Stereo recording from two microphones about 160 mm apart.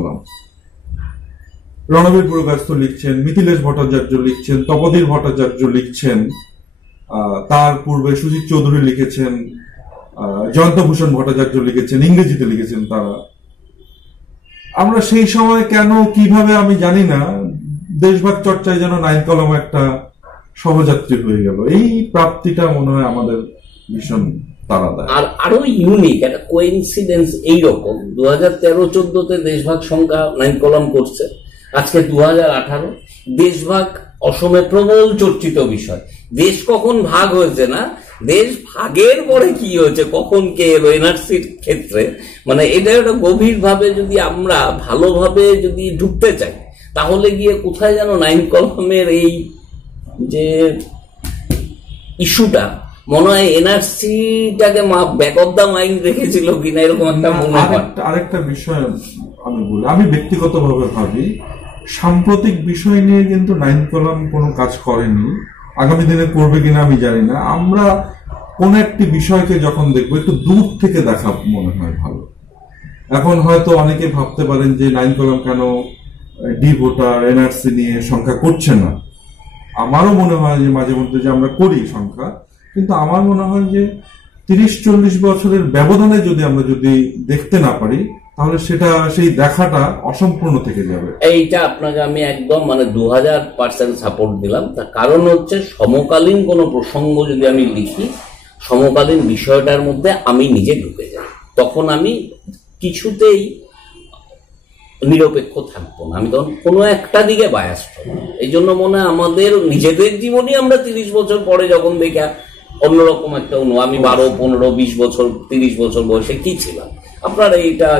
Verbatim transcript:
রণবীর পুরকায়স্থ লিখছেন, মিথিলেশ ভট্টাচার্য লিখছেন, তপোধীর ভট্টাচার্য লিখছেন, তার পূর্বে সুজিত চৌধুরী লিখেছেন, জয়ন্তভূষণ ভট্টাচার্য লিখেছেন, ইংরেজিতে লিখেছেন তারা। আমরা সেই সময় কেন কিভাবে আমি জানি না দেশভাগ চর্চায় যেন নাইন কলম একটা সহযাত্রী হয়ে গেল। এই প্রাপ্তিটা মনে হয় আমাদের ভীষণ তারা দেয়। আর আরো ইউনিক একটা কোইন্সিডেন্স এইরকম, দু হাজার তেরো চোদ্দতে দেশভাগ সংখ্যা নাইন কলম করছে, আজকে দু হাজার আঠারো দেশভাগ অসমে প্রবল চর্চিত বিষয়। দেশ কখন ভাগ হয়েছে না, দেশ ভাগের পরে কি হয়েছে, কখন কে এলো এনআরসির ক্ষেত্রে, মানে এটা একটা গভীর ভাবে যদি আমরা ভালোভাবে যদি ঢুকতে চাই তাহলে গিয়ে কোথায় যেন নাইন কলমের এই যে ইস্যুটা মনে হয় এনআরসিটাকে ব্যাক অফ দা মাইন্ড রেখেছিল কিনা এরকম একটা মনে হয়। আরেকটা বিষয় আমি বলি, আমি ব্যক্তিগতভাবে ভাবি সাম্প্রতিক বিষয় নিয়ে কিন্তু নাইন কলম কোনো কাজ করেনি, আগামী দিনে করবে কিনা আমি জানি না। আমরা কোন একটি বিষয়কে যখন দেখবো একটু দূর থেকে দেখা মনে হয় ভালো। এখন হয়তো অনেকে ভাবতে পারেন যে নাইন কলম কেন ডি ভোটার এনআরসি নিয়ে সংখ্যা করছে না। আমারও মনে হয় যে মাঝে মধ্যে যে আমরা করি সংখ্যা, কিন্তু আমার মনে হয় যে তিরিশ চল্লিশ বছরের ব্যবধানে যদি আমরা যদি দেখতে না পারি তাহলে সেটা সেই দেখাটা অসম্পূর্ণ থেকে যাবে। এইটা আপনাকে আমি একদম মানে দু হাজার পার্সেন্ট সাপোর্ট দিলাম। তার কারণ হচ্ছে সমকালীন কোনো প্রসঙ্গ যদি আমি লিখি, সমকালীন বিষয়টার মধ্যে আমি নিজে ঢুকে যাই, তখন আমি কিছুতেই নিরপেক্ষ থাকবো না, আমি তখন কোনো একটা দিকে বায়াস হবো। এই জন্য মনে হয় আমাদের নিজেদের জীবনই আমরা তিরিশ বছর পরে যখন দেখা অন্যরকম একটা, আমি বারো পনেরো বিশ বছর তিরিশ বছর বয়সে কি ছিলাম, আপনারা এইটা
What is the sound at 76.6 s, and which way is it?
A man's voice, 20° right (ahead or behind).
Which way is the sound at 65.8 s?
20° right (ahead or behind).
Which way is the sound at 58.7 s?
25° right (ahead or behind).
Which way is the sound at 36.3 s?
10° left (ahead or behind).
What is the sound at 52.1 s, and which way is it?
Speech, 10° left (ahead or behind).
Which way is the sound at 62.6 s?
20° right (ahead or behind).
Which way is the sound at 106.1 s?
10° left (ahead or behind).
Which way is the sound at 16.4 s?
20° right (ahead or behind).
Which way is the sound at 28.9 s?
10° left (ahead or behind).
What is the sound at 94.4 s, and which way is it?
A man's voice, 10° left (ahead or behind).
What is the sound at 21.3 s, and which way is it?
Speech, 15° right (ahead or behind).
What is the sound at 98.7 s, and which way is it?
A man's voice, 10° left (ahead or behind).